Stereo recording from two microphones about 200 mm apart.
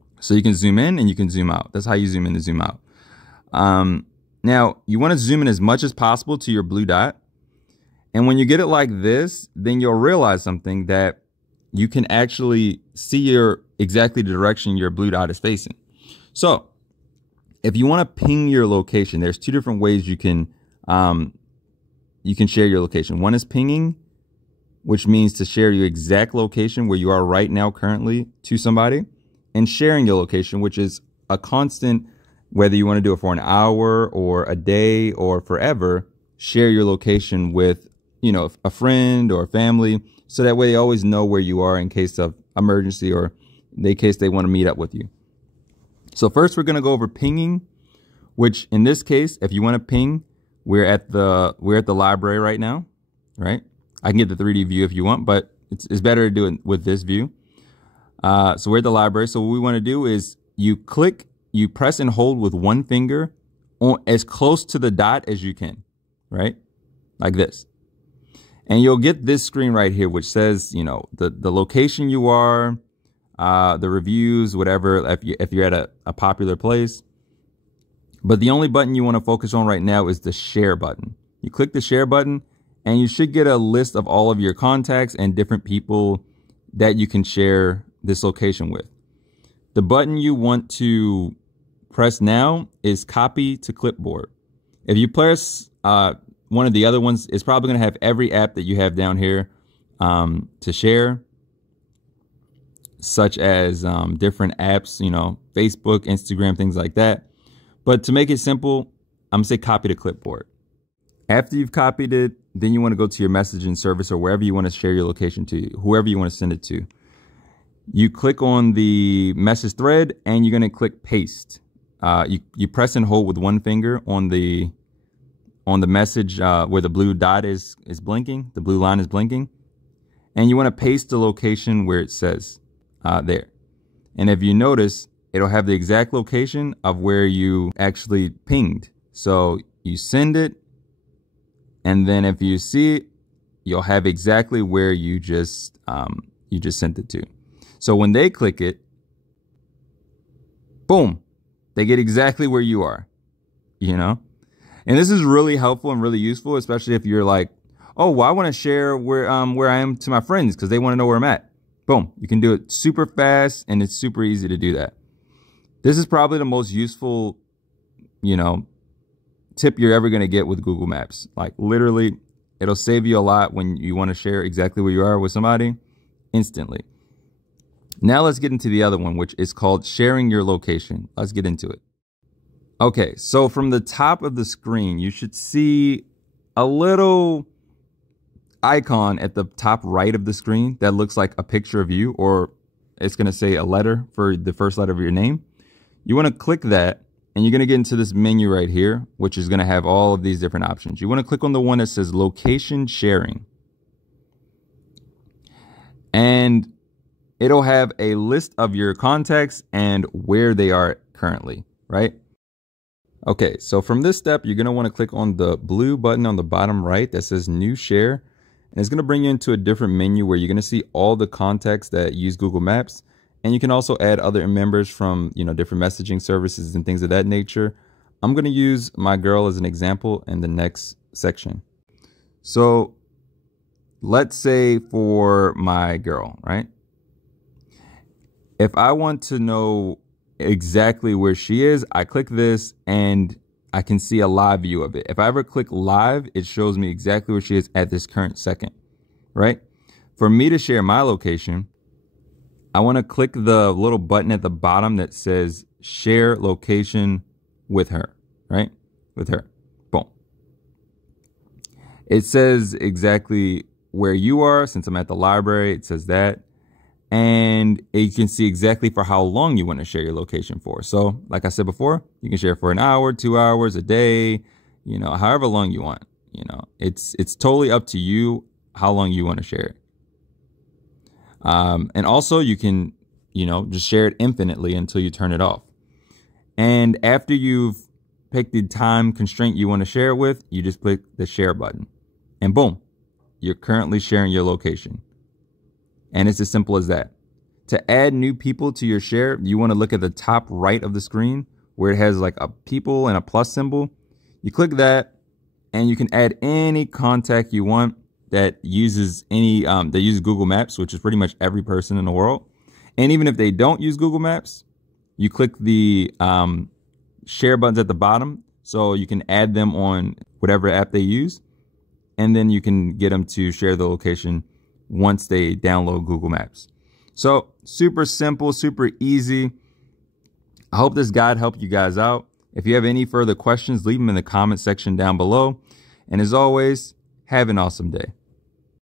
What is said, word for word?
So you can zoom in and you can zoom out. That's how you zoom in and zoom out. Um, now, you want to zoom in as much as possible to your blue dot. And when you get it like this, then you'll realize something, that you can actually see your exactly the direction your blue dot is facing. So if you want to ping your location, there's two different ways you can um, you can share your location. One is pinging, which means to share your exact location where you are right now currently to somebody, and sharing your location, which is a constant, whether you want to do it for an hour or a day or forever, share your location with, you know, a friend or a family, so that way they always know where you are in case of emergency or in case they want to meet up with you. So first we're going to go over pinging, which in this case, if you want to ping, we're at the we're at the library right now, right? I can get the three D view if you want, but it's, it's better to do it with this view. Uh, so we're at the library. So what we want to do is you click, you press and hold with one finger on as close to the dot as you can, right? Like this. And you'll get this screen right here, which says, you know, the, the location you are, uh, the reviews, whatever, if, you, if you're at a, a popular place. But the only button you want to focus on right now is the share button. You click the share button and you should get a list of all of your contacts and different people that you can share this location with. The button you want to press now is copy to clipboard. If you press uh, one of the other ones, it's probably going to have every app that you have down here um, to share, such as um, different apps, you know, Facebook, Instagram, things like that. But to make it simple, I'm going to say copy to clipboard. After you've copied it, then you want to go to your messaging service or wherever you want to share your location to, whoever you want to send it to. You click on the message thread and you're going to click paste. Uh, you, you press and hold with one finger on the on the message uh, where the blue dot is, is blinking, the blue line is blinking. And you want to paste the location where it says uh, there. And if you notice, it'll have the exact location of where you actually pinged. So you send it, and then if you see it, you'll have exactly where you just um, you just sent it to. So when they click it, boom, they get exactly where you are, you know? And this is really helpful and really useful, especially if you're like, oh, well, I want to share where um where I am to my friends because they want to know where I'm at. Boom, you can do it super fast and it's super easy to do that. This is probably the most useful, you know, tip you're ever going to get with Google Maps. Like literally, it'll save you a lot when you want to share exactly where you are with somebody instantly. Now let's get into the other one, which is called sharing your location. Let's get into it. Okay, so from the top of the screen, you should see a little icon at the top right of the screen that looks like a picture of you, or it's going to say a letter for the first letter of your name. You want to click that, and you're going to get into this menu right here, which is going to have all of these different options. You want to click on the one that says location sharing. And it'll have a list of your contacts and where they are currently, right? Okay, so from this step, you're going to want to click on the blue button on the bottom right that says New Share. And it's going to bring you into a different menu where you're going to see all the contacts that use Google Maps. And you can also add other members from, you know, different messaging services and things of that nature. I'm going to use my girl as an example in the next section. So let's say for my girl, right? If I want to know exactly where she is, I click this and I can see a live view of it. If I ever click live, it shows me exactly where she is at this current second, right? For me to share my location, I want to click the little button at the bottom that says share location with her, right? With her. Boom. It says exactly where you are. Since I'm at the library, it says that. And you can see exactly for how long you want to share your location for. So like I said before, you can share for an hour, two hours, a day, you know, however long you want. You know, it's it's totally up to you how long you want to share it. Um, and also you can, you know, just share it infinitely until you turn it off. And after you've picked the time constraint you want to share it with, you just click the share button and boom, you're currently sharing your location. And it's as simple as that. To add new people to your share, you want to look at the top right of the screen where it has like a people and a plus symbol. You click that and you can add any contact you want that uses any um, that uses Google Maps, which is pretty much every person in the world. And even if they don't use Google Maps, you click the um, share buttons at the bottom so you can add them on whatever app they use. And then you can get them to share the location once they download Google Maps. So super simple, super easy. I hope this guide helped you guys out. If you have any further questions, leave them in the comment section down below. And as always, have an awesome day.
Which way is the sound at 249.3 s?
25° left (ahead or behind).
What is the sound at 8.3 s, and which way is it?
Speech, 20° left (ahead or behind).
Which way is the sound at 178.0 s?
20° left (ahead or behind).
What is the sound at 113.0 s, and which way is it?
Speech, 25° left (ahead or behind).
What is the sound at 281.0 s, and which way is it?
A man's voice, 30° left (ahead or behind).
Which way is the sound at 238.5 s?
25° left (ahead or behind).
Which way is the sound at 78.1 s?
30° left (ahead or behind).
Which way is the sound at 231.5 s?
20° left (ahead or behind).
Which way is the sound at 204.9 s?
20° left (ahead or behind).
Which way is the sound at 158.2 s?
20° left (ahead or behind).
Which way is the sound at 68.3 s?
25° left (ahead or behind).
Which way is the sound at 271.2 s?
30° left (ahead or behind).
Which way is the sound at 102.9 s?
30° left (ahead or behind).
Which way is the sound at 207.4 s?
20° left (ahead or behind).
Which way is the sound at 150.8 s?
20° left (ahead or behind).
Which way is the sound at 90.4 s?
25° left (ahead or behind).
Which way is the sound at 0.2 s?
25° left (ahead or behind).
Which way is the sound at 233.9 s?
20° left (ahead or behind).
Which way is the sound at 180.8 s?
20° left (ahead or behind).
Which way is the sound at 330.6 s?
20° left (ahead or behind).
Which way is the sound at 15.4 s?
30° left (ahead or behind).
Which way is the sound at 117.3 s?
15° left (ahead or behind).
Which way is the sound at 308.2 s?
30° left (ahead or behind).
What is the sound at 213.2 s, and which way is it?
Speech, 25° left (ahead or behind).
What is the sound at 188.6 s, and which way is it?
Speech, 20° left (ahead or behind).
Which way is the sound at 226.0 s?
35° left (ahead or behind).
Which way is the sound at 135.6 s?
25° left (ahead or behind).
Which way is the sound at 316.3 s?
25° left (ahead or behind).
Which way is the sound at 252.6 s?
25° left (ahead or behind).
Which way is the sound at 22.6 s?
20° left (ahead or behind).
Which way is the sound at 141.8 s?
20° left (ahead or behind).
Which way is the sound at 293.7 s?
25° left (ahead or behind).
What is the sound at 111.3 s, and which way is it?
Speech, 25° left (ahead or behind).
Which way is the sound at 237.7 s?
25° left (ahead or behind).